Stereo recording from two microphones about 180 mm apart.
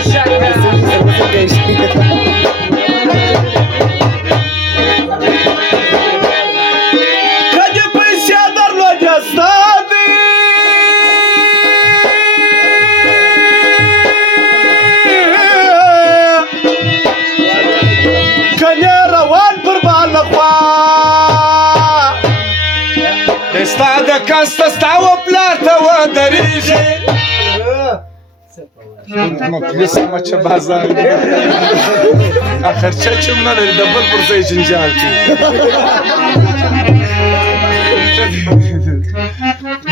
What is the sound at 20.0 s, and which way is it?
Music, 25° right (ahead or behind).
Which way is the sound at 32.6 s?
Centre (ahead or behind).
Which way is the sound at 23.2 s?
Centre (ahead or behind).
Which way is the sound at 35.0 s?
90° right.